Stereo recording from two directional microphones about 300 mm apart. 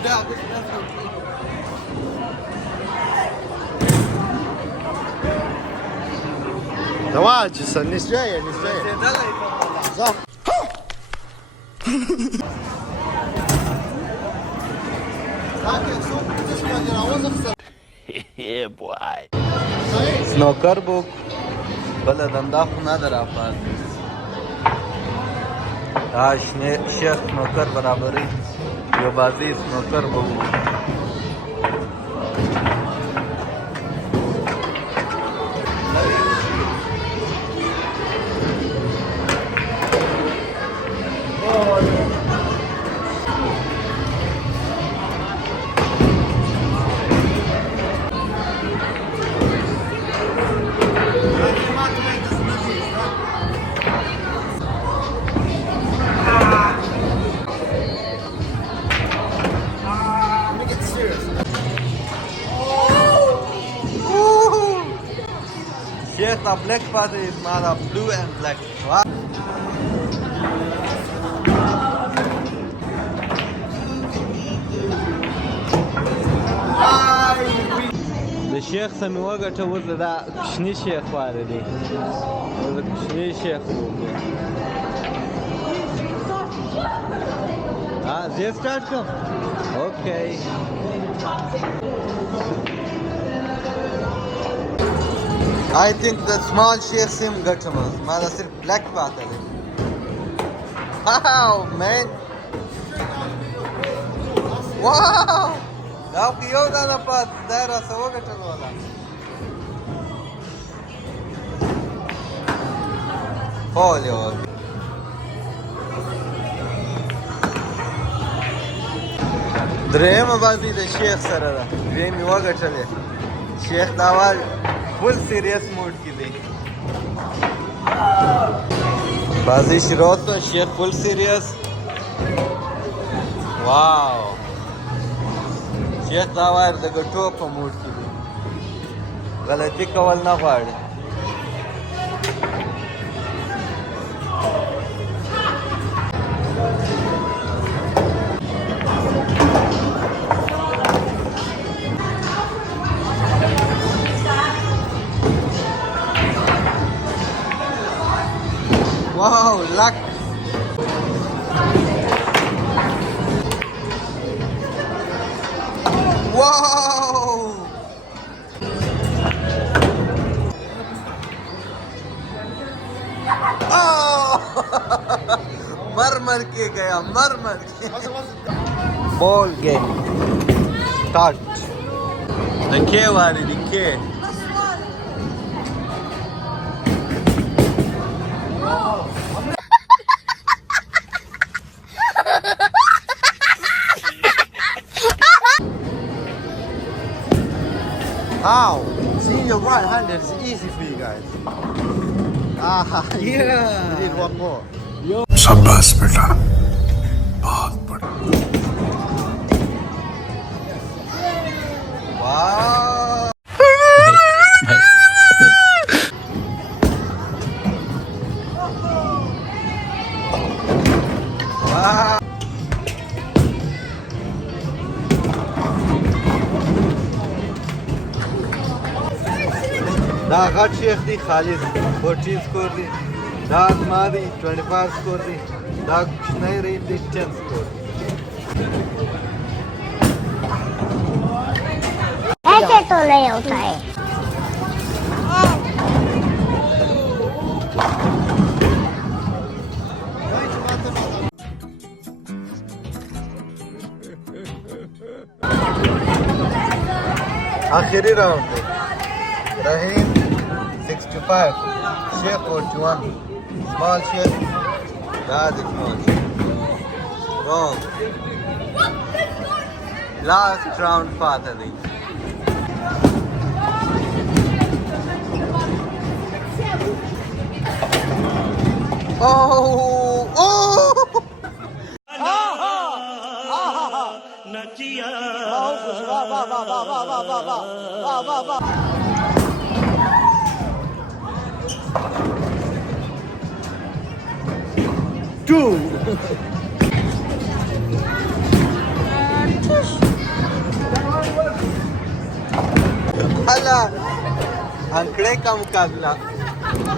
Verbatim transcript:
Давай, Чиса, не стріляй, не стріляй. За. Hey boy. Snooker book. بله دنده خو نداره افراد. آشنه شیخ سنوکر برابری یا بازی سنوکر بگو. The black part is not a blue and black. Wow. The Sheikh Samuaga was that Shni Sheikh quality. The Shni Sheikh. Ah, this start come. Okay. I think the small sheikh sim gatamas. Mara sirf black baat hai. Wow, man. Wow. Now kiyo da na paat daira sa wo gatal wala. Folio. Drema bazi de sheikh sarara. Dremi wo gatale. Sheikh dawal full serious mood की थी बाजी शुरू तो Sheikh full serious wow Sheikh Dawar the गटो पे mood की थी गलती कवल ना पाड़े Wow, luck! Wow! मर मर के गया मर मर के बॉल गेम स्टार्ट दिखे वाली दिखे How? Seeing your right handed is easy for you guys. Ah, yeah. You need one more. Shabash, beta. Bahut bada. Wow. Wow. Dağ çekti Halil, fourteen scored, Dağ Madi twenty-five scored, Dağ Kuşnayri ten scored. ऐसे तो नहीं होता है. आखिरी round है. Rahim sixty-five, Sheikh forty-one, small Sheikh, that is small Sheikh. Wrong. Last round finally. Oh! Oh! Nachiya. Ba ba ba ba ba ba ba ba ba ba. Two. Hala, angkle ka mukabla.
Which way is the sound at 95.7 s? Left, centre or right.
Centre.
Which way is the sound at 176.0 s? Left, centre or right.
Centre.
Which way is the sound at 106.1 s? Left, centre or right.
Centre.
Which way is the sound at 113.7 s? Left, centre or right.
Centre.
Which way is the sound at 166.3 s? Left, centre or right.
Centre.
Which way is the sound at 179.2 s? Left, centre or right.
Centre.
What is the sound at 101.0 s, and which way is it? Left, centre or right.
A man's voice, centre.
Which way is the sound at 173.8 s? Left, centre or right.
Centre.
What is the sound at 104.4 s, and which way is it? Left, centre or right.
Music, centre.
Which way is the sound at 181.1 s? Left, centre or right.
Centre.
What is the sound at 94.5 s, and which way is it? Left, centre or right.
Music, centre.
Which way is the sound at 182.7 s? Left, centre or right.
Centre.